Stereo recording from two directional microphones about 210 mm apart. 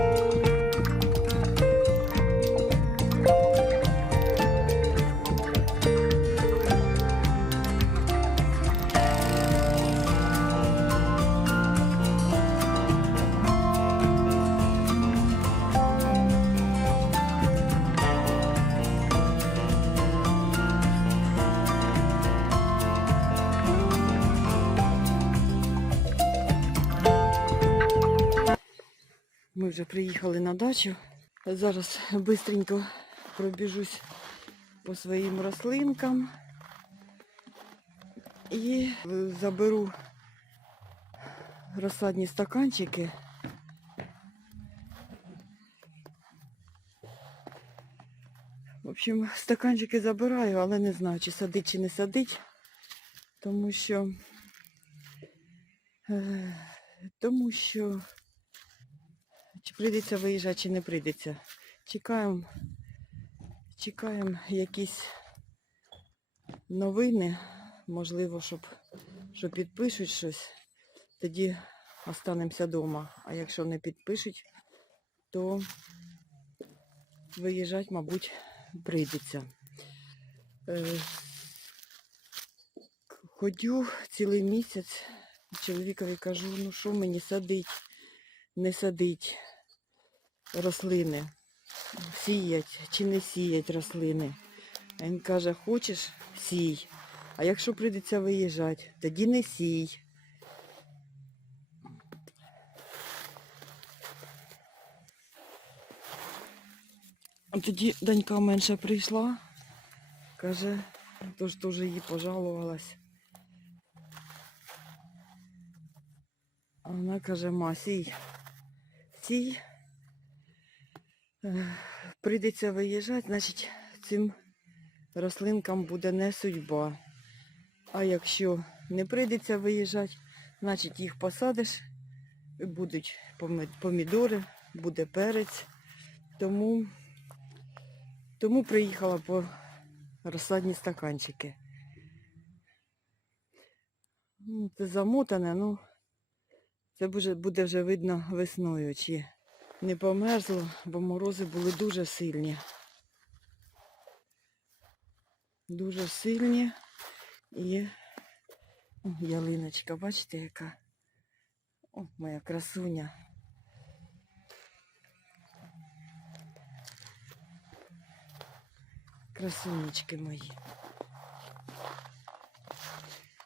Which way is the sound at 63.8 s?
20° left (ahead or behind).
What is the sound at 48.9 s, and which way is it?
Speech, 15° left (ahead or behind).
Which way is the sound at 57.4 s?
20° left (ahead or behind).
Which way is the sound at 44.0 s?
55° right (ahead or behind).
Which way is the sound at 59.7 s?
20° left (ahead or behind).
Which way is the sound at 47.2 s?
20° right (ahead or behind).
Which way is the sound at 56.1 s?
15° left (ahead or behind).